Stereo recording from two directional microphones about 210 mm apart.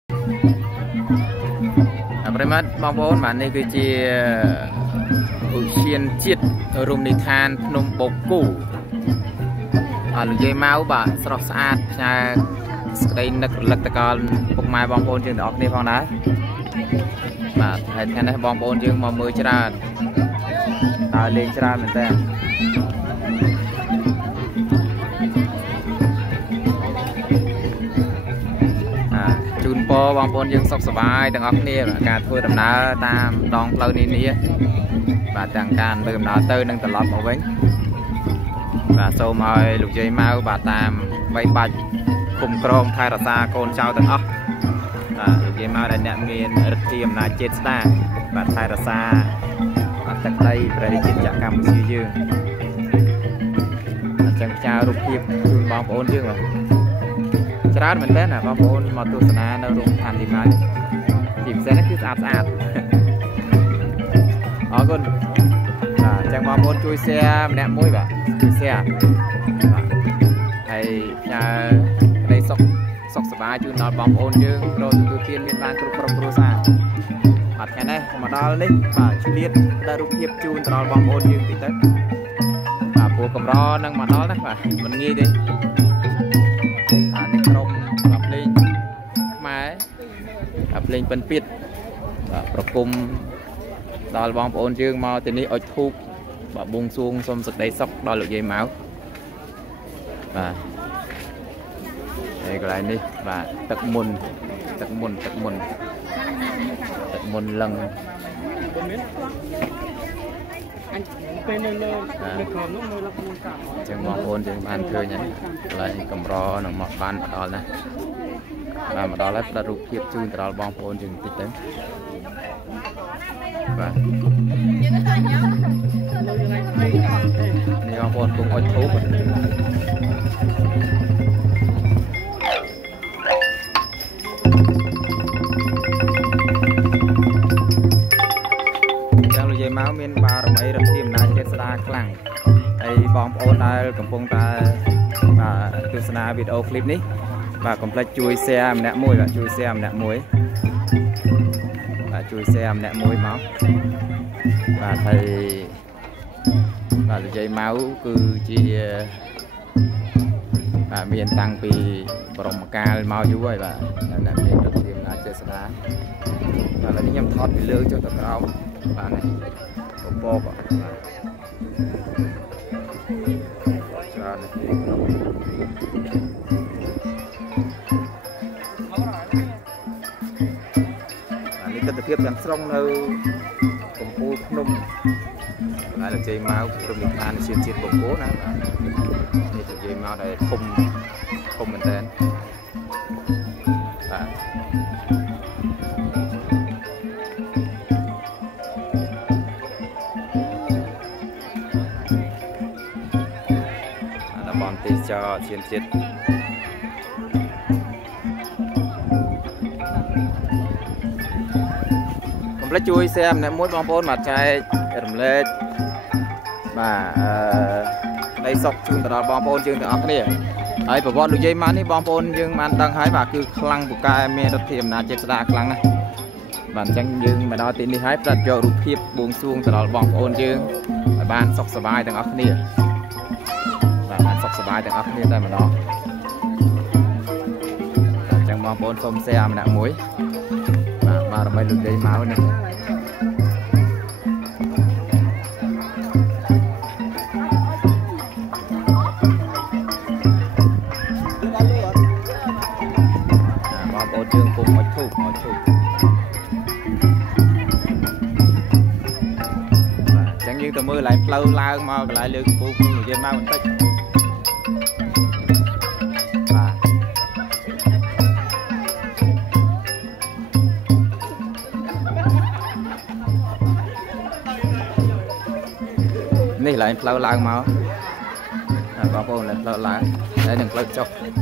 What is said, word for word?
ប្រិមត្តបងប្អូនបាទនេះគឺជាឧទ្យានជាតិរមណីយដ្ឋានភ្នំបូកគូអត់និយាយមកបាទស្រស់ស្អាតផ្ញើស្ដីនឹករលឹកតកលពុកម៉ែបងប្អូនយើងទាំងអស់គ្នាផងដែរបាទហើយថ្ងៃនេះបងប្អូនយើងមកមើលច្រើនដើរលេងច្រើនមែនតើជូនពរបងប្អូនយើងសុខសប្បាយទាំងអស់គ្នាការធ្វើដំណើរតាមដងផ្លូវនានាបាទទាំងការធ្វើដំណើរទៅនិងត្រឡប់មកវិញបាទសូមឲ្យលោកយាយម៉ៅបាទតាមបីបាច់គុំក្រងថែរក្សាកូនចៅទាំងអស់បាទលោកយាយម៉ៅដែលអ្នកមានឫទ្ធិអំណាចចេតស្តាបាទថែរក្សាទឹកដីប្រទេសជាតិកម្ពុជាយើងអញ្ចឹងផ្ញើរូបភាពជូនបងប្អូនយើងបាទច្រើនមែនតើណាបងប្អូនមកទស្សនានៅរោងឋានទីម៉ៅទីផ្សេងនេះគឺស្អាតស្អាតអរគុណបាទអញ្ចឹងបងប្អូនជួយ share ម្នាក់មួយបាទជួយ share បាទហើយផ្ញើក្តីសុខសុខសប្បាយជូនដល់បងប្អូនយើងរកទទួលទានមានបានគ្រប់ក្រុមគ្រួសារបាទថ្ងៃនេះមកដល់នេះបាទឆ្លៀតដល់រូបភាពជូនទៅដល់បងប្អូនយើងតិចទៅបាទពូកំរនឹងមកដល់ណាបាទមិនងាយទេអានេះក្រុមបាទភ្លេងខ្មែរបាទភ្លេងពិនពៀតបាទប្រគំដល់បងប្អូនយើងមកទីនេះអុជធូបបាទបួងសួងសូមសេចក្តីសុខដល់លោកយាយម៉ៅបាទហើយកន្លែងនេះបាទទឹកមុនទឹកមុនទឹកមុនទឹកមុនលឹងពេលនៅលើនៅក្រុមនោះមើលលោកមួយកាប់អញ្ចឹងបងប្អូនយើងបានឃើញហើយកន្លែងកំរនឹងមកបានមកដល់ណាបាទមកដល់ហើយផ្ដិតរូបភាពជូនទៅដល់បងប្អូនយើងបន្តិចទៅបាទនេះបងប្អូនគុំអុជធូបមកមានបារមីរំធាអំណាចចេតស្តាខ្លាំងហើយបងប្អូនដែលកំពុងតែបាទទស្សនាវីដេអូឃ្លីបនេះបាទកុំភ្លេចជួយ share ម្នាក់មួយបាទជួយ share ម្នាក់មួយបាទជួយ share ម្នាក់មួយមកបាទហើយបាទលោកយាយម៉ៅគឺជាបាទមានតាំងពីបរមកាលមកយូរហើយបាទតែមានរំធាអំណាចចេតស្តាបាទឥឡូវនេះខ្ញុំថតពីលើចុះទៅក្រោមបាទនេះកំពកបាទច្រើនណាស់នេះទស្សនភាពទាំងស្រុងនៅកំពូលភ្នំហើយលោកយាយម៉ៅរមណីយដ្ឋានជាតិជាតិបូកគោណាបាទនេះលោកយាយម៉ៅដែលធំធំមែនតើបាទទីចរឈានជាតិកុំភ្លេចជួយ share ម្នាក់មួយបងប្អូនមកចែករំលែកបាទអឺដីសុខជូនទៅដល់បងប្អូនយើងទាំងអស់គ្នាហើយប្រវត្តិលោកយាយម៉ៅនេះបងប្អូនយើងបានដឹងហើយបាទគឺខ្លាំងពូកែមានឫទ្ធិអំណាចចេតស្តាខ្លាំងណាស់បាទអញ្ចឹងយើងមកដល់ទីនេះហើយផ្ដិតយករូបភាពបួងសួងទៅដល់បងប្អូនយើងឲ្យបានសុខសប្បាយទាំងអស់គ្នាសុខសប្បាយទាំងអស់គ្នាតែម្ដងអញ្ចឹងបងប្អូនសូម share ម្នាក់មួយបាទបារមីលោកយាយម៉ៅនេះបងប្អូនយើងពុំអុជធូបអុជធូបបាទអញ្ចឹងយើងទៅមើលកន្លែងផ្លូវឡើងមកកន្លែងលើកំពូលលោកយាយម៉ៅបន្តិចនេះឡើងផ្លូវឡើងមកបងប្អូនឡើងផ្លូវឡើងហើយនឹងផ្លូវចុះ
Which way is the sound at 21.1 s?
10° right (ahead or behind).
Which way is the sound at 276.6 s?
20° right (ahead or behind).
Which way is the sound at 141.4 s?
10° left (ahead or behind).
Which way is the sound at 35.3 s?
5° right (ahead or behind).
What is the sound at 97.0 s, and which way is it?
Speech, centre (ahead or behind).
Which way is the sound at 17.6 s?
5° right (ahead or behind).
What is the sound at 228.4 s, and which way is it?
Speech, 15° right (ahead or behind).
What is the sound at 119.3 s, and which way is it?
Speech, 5° right (ahead or behind).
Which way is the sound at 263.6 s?
45° right (ahead or behind).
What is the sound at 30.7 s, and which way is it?
Speech, 5° right (ahead or behind).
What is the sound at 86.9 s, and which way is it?
Music, 10° right (ahead or behind).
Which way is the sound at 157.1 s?
Centre (ahead or behind).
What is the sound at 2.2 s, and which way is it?
Speech, 5° right (ahead or behind).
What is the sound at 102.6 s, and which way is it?
Speech, 5° left (ahead or behind).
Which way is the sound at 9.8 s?
5° right (ahead or behind).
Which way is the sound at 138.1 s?
20° right (ahead or behind).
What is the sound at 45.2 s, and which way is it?
Speech, 5° left (ahead or behind).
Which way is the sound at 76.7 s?
15° left (ahead or behind).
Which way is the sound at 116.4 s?
Centre (ahead or behind).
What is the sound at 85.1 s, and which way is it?
Music, 55° right (ahead or behind).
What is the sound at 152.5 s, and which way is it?
Speech, centre (ahead or behind).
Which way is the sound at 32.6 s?
10° right (ahead or behind).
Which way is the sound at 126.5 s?
55° right (ahead or behind).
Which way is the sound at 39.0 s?
5° right (ahead or behind).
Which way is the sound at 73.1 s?
10° right (ahead or behind).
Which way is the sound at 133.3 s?
15° left (ahead or behind).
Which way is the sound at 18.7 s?
5° left (ahead or behind).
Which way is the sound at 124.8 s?
45° right (ahead or behind).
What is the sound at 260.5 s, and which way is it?
Speech, centre (ahead or behind).